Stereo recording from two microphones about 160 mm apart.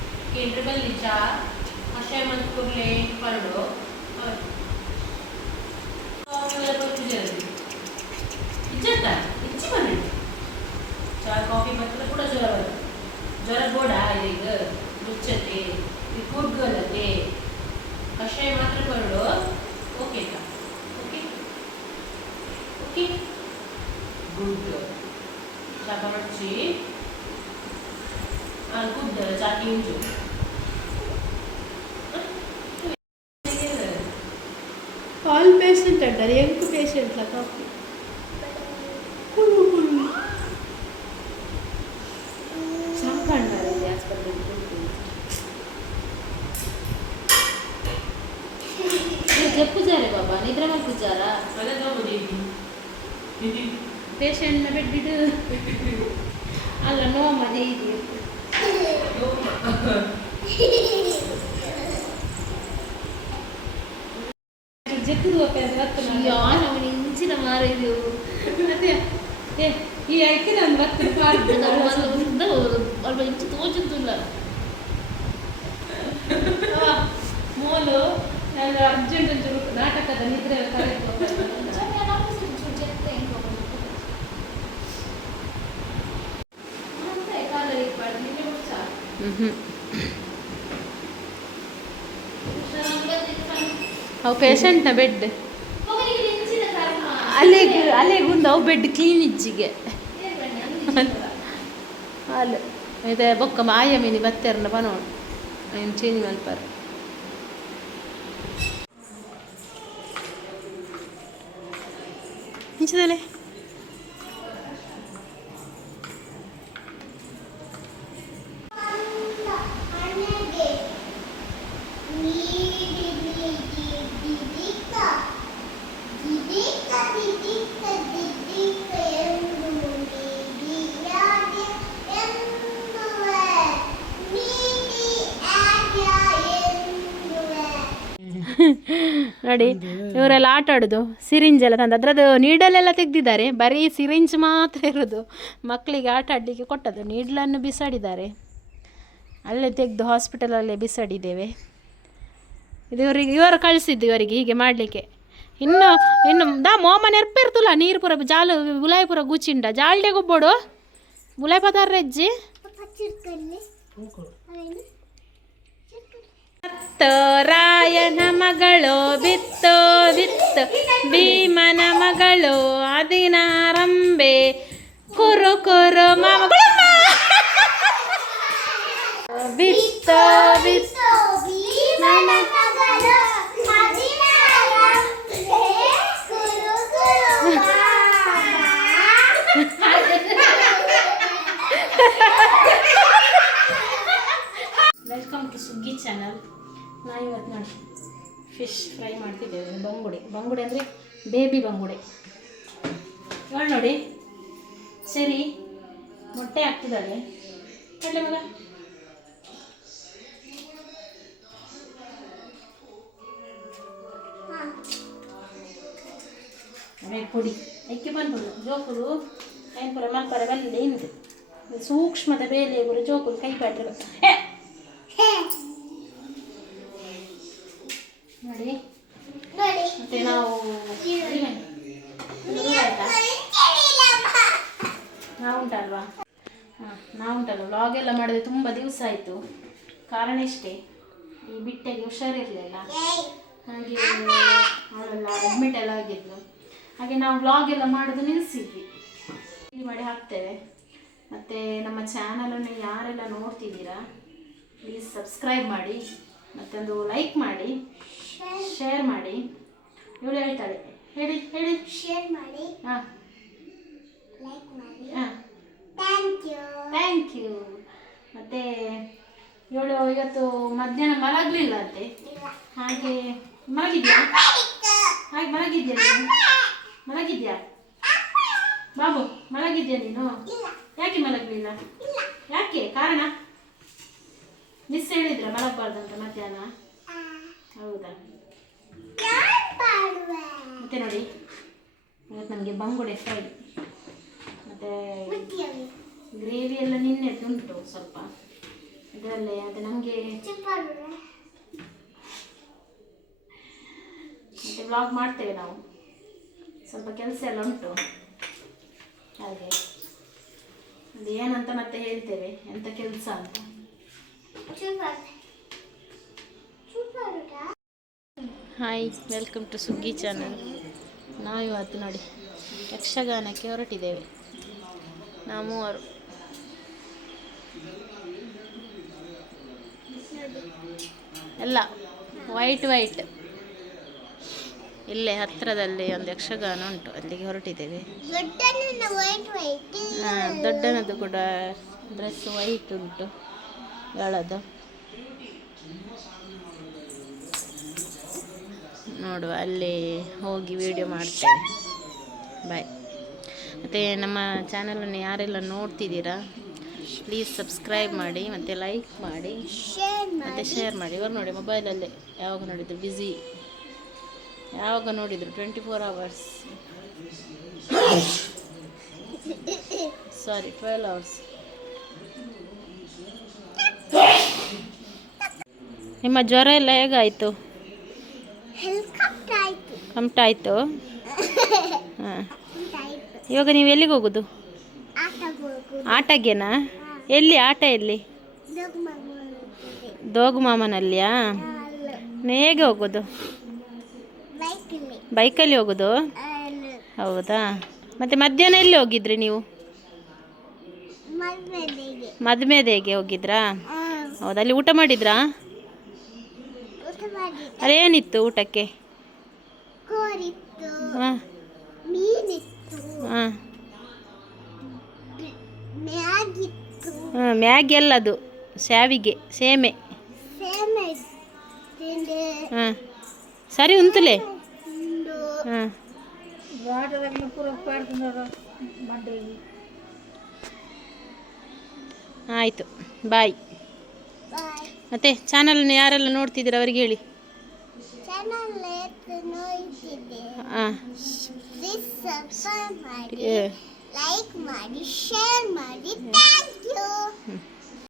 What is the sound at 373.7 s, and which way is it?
Cat, 30° left (ahead or behind).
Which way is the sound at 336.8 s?
10° right (ahead or behind).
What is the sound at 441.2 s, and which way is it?
Music, 30° left (ahead or behind).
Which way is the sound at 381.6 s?
5° left (ahead or behind).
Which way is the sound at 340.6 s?
15° right (ahead or behind).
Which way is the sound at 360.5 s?
10° right (ahead or behind).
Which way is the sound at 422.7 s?
10° left (ahead or behind).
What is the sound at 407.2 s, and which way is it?
A child's voice, centre (ahead or behind).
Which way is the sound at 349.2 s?
Centre (ahead or behind).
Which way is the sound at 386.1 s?
10° left (ahead or behind).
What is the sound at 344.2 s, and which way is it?
A woman's voice, 25° right (ahead or behind).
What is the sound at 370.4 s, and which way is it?
Speech, 25° right (ahead or behind).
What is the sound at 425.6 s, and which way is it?
A child's voice, 10° left (ahead or behind).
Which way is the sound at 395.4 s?
10° left (ahead or behind).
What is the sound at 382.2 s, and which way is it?
A woman's voice, 5° left (ahead or behind).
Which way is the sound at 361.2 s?
35° right (ahead or behind).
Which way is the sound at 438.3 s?
30° left (ahead or behind).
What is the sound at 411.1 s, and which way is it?
A child's voice, 5° left (ahead or behind).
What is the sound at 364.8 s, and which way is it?
Speech, 30° right (ahead or behind).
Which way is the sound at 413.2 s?
10° left (ahead or behind).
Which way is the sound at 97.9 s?
5° left (ahead or behind).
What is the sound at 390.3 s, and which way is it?
A child's voice, 5° left (ahead or behind).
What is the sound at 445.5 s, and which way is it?
A child's voice, 10° left (ahead or behind).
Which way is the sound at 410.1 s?
Centre (ahead or behind).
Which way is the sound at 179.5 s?
10° left (ahead or behind).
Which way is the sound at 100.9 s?
10° right (ahead or behind).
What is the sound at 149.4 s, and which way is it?
A woman's voice, 15° right (ahead or behind).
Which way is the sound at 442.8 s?
10° left (ahead or behind).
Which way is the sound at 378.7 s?
35° left (ahead or behind).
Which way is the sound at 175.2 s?
5° right (ahead or behind).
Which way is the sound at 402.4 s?
10° left (ahead or behind).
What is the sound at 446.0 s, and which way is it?
A child's voice, 35° left (ahead or behind).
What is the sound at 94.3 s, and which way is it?
A woman's voice, 10° right (ahead or behind).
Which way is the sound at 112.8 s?
Centre (ahead or behind).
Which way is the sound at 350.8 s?
10° right (ahead or behind).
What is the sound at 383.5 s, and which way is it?
A woman's voice, 10° left (ahead or behind).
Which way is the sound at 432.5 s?
5° left (ahead or behind).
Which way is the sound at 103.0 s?
15° right (ahead or behind).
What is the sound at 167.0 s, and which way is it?
Music, 5° right (ahead or behind).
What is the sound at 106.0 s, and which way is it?
A woman's voice, 10° right (ahead or behind).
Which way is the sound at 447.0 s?
10° left (ahead or behind).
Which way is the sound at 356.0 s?
Centre (ahead or behind).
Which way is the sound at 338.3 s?
30° left (ahead or behind).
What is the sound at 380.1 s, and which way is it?
A woman's voice, 10° left (ahead or behind).